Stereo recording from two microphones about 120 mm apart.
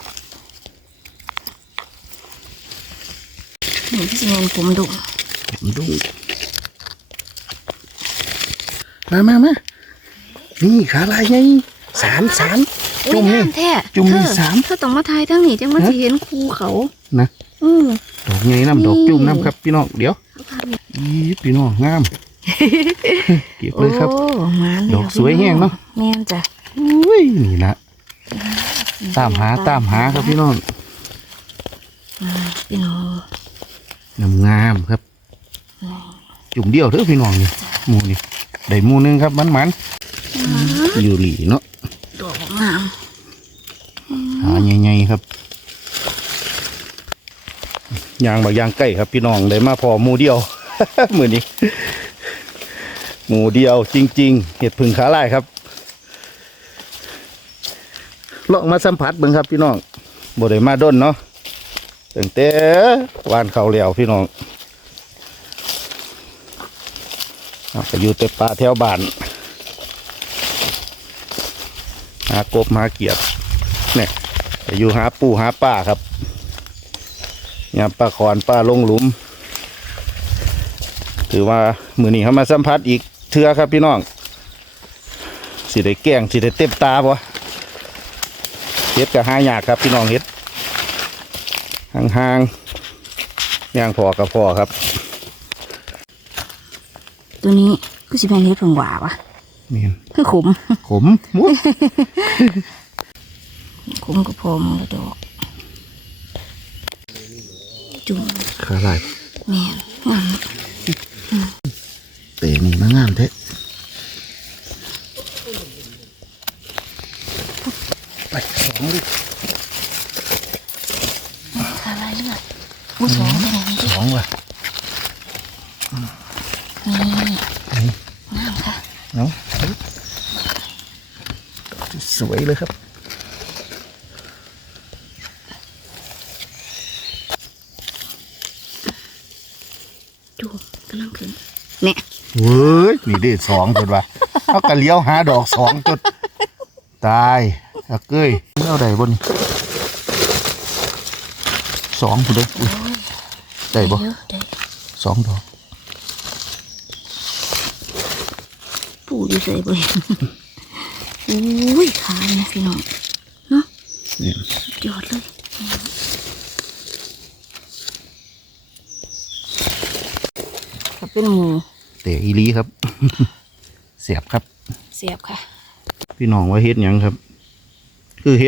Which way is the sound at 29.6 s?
5° right (ahead or behind).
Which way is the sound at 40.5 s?
5° right (ahead or behind).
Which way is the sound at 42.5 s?
30° right (ahead or behind).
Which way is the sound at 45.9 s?
40° right (ahead or behind).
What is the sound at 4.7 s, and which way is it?
Speech, 50° right (ahead or behind).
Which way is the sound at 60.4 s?
10° left (ahead or behind).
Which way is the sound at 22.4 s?
15° right (ahead or behind).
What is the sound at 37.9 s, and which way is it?
Speech, 40° right (ahead or behind).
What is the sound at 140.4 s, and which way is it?
Speech, 5° left (ahead or behind).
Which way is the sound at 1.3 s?
30° right (ahead or behind).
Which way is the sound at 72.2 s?
Centre (ahead or behind).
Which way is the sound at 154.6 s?
Centre (ahead or behind).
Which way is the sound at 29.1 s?
10° left (ahead or behind).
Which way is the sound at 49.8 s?
15° left (ahead or behind).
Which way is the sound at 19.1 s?
5° left (ahead or behind).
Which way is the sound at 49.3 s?
30° left (ahead or behind).